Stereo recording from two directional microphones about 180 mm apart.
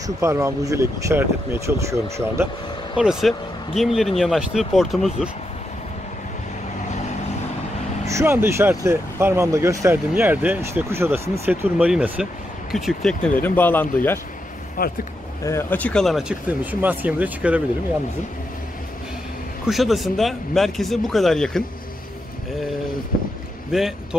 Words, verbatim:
Şu parmağım ucuyla işaret etmeye çalışıyorum şu anda. Orası gemilerin yanaştığı portumuzdur. Şu anda işaretle parmağımla gösterdiğim yerde işte Kuşadası'nın Setur Marinası. Küçük teknelerin bağlandığı yer. Artık e, açık alana çıktığım için maskemi de çıkarabilirim. Yalnızım. Kuşadası'nda merkeze bu kadar yakın e, ve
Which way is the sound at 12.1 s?
5° right (ahead or behind).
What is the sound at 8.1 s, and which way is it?
Speech, 15° right (ahead or behind).